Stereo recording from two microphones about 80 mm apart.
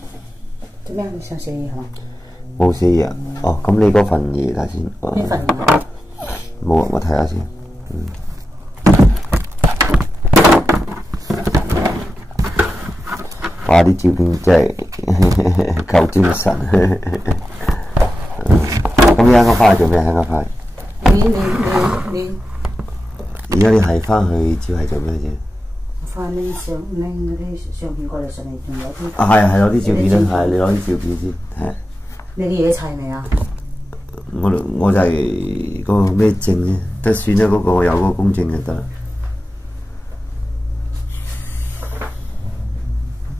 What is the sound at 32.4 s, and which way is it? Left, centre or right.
A woman's voice, right.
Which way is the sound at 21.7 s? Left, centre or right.
Centre.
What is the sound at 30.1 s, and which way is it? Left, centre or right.
Speech, centre.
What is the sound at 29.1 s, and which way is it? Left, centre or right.
Speech, centre.